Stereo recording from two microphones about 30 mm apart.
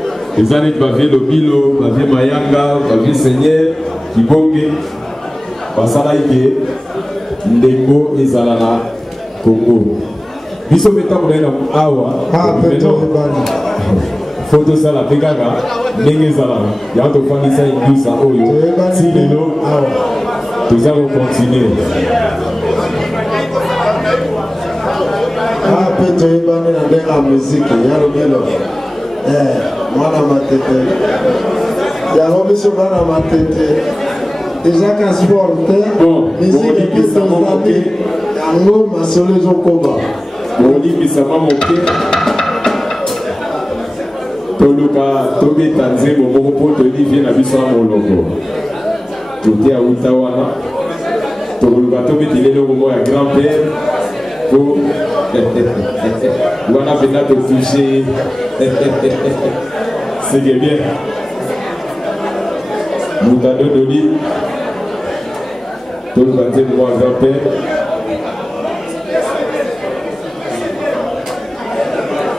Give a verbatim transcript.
Les années bavé Lobilo, bavé Mayanga, bavé Seigneur, Kibonge, Basalaïke, Ndembo et Zalana, Congo. Nous sommes en Awa, photo ça la Pegaga, Nenge Zalana, Yanto Fanisa et Yusa Oyo, Sileno, nous allons continuer. Ah, peut-être que la musique, il y a le vélo. Eh, moi, ma tête. Il y a un monsieur dans ma tête. Déjà, qu'un sport, musique et puis son ami, il y a un homme à se les combat. On dit que ça m'a manqué. Toluka, Tobe Tanzé, mon mopo, Toli vient à Bissau mon logo. Tout est à Outawana. Toluka, Tobe, il est le moment à grand-père. On a fait notre fichier. C'est bien. Moutado Doli. Tout le monde est moi grand-père.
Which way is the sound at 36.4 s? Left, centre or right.
Centre.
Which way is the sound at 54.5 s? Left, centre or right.
Centre.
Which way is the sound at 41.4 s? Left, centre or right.
Left.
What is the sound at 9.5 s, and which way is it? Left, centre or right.
A man's voice, left.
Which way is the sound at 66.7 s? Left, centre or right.
Centre.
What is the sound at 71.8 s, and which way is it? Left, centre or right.
Chatter, centre.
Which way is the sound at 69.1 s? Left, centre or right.
Centre.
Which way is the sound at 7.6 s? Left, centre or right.
Centre.